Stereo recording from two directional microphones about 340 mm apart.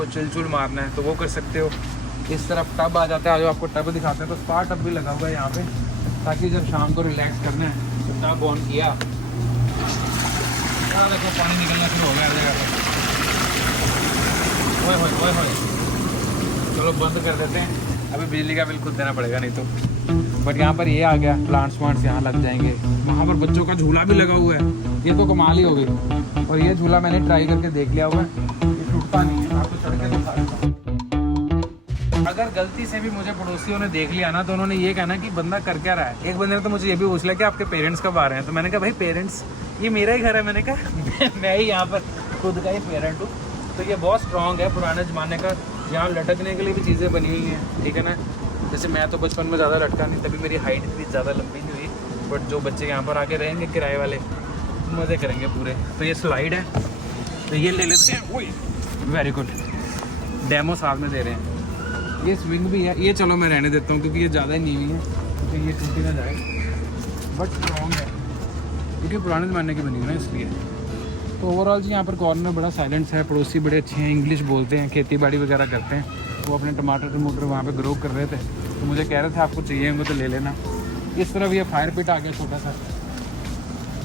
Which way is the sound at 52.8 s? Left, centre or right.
Centre.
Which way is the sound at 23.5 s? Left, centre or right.
Left.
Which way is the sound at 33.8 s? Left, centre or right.
Centre.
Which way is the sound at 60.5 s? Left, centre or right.
Centre.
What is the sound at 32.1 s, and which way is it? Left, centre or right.
Music, centre.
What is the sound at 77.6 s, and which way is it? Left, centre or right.
Speech, centre.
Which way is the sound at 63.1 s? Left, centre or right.
Left.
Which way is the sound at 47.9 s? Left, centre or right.
Centre.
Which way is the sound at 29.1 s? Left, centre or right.
Centre.